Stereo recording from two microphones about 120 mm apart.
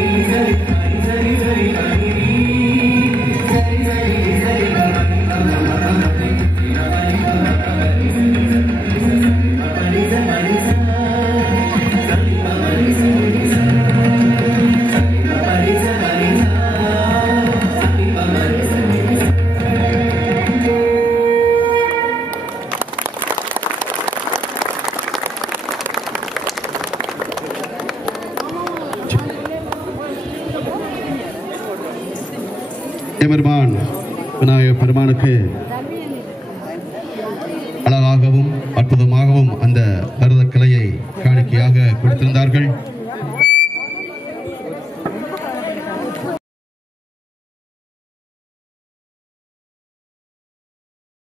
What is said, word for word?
பெருமான் விநாயகப் பெருமானுக்கு அழகாகவும் அற்புதமாகவும் அந்த பரத கலையை காணிக்கையாக கொடுத்திருந்தார்கள்.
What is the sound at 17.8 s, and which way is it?
Music, 40° right (ahead or behind).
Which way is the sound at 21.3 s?
40° right (ahead or behind).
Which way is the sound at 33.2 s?
Centre (ahead or behind).